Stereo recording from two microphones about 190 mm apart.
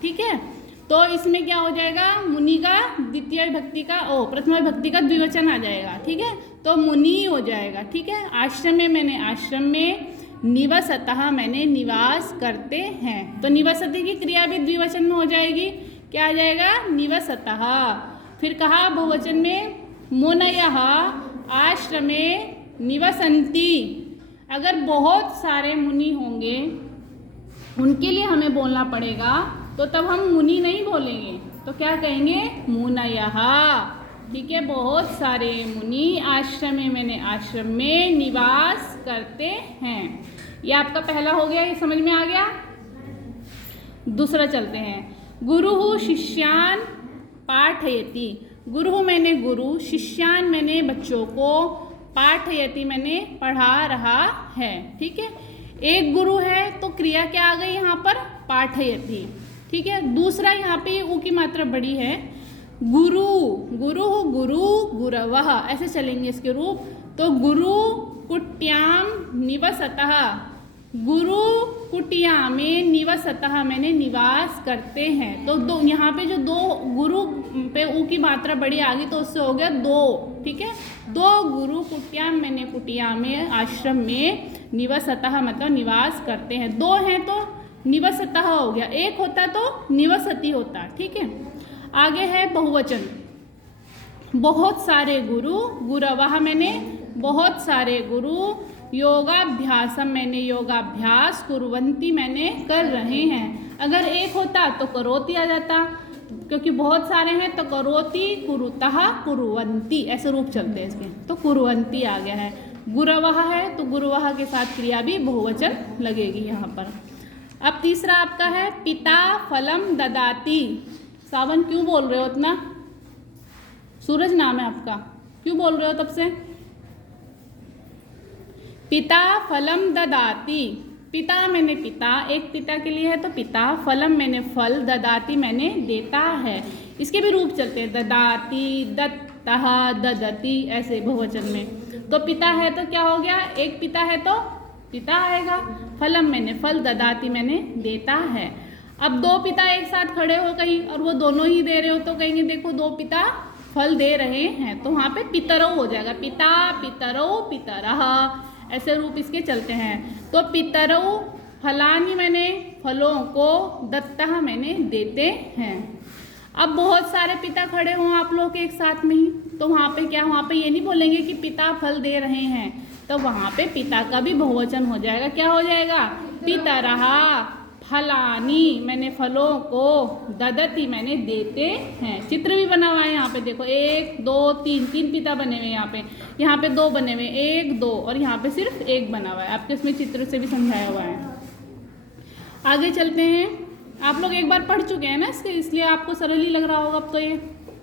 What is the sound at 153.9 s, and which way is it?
A woman's voice, 35° left (ahead or behind).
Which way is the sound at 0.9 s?
35° left (ahead or behind).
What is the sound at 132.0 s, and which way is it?
A woman's voice, 35° left (ahead or behind).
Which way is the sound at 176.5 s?
35° left (ahead or behind).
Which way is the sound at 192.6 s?
40° left (ahead or behind).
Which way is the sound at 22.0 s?
35° left (ahead or behind).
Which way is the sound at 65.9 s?
40° left (ahead or behind).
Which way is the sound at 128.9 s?
35° left (ahead or behind).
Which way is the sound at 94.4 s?
35° left (ahead or behind).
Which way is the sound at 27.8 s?
25° left (ahead or behind).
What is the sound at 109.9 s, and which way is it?
A woman's voice, 35° left (ahead or behind).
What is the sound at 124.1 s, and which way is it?
A woman's voice, 30° left (ahead or behind).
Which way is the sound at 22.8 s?
35° left (ahead or behind).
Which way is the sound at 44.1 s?
30° left (ahead or behind).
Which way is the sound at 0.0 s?
40° left (ahead or behind).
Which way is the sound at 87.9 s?
40° left (ahead or behind).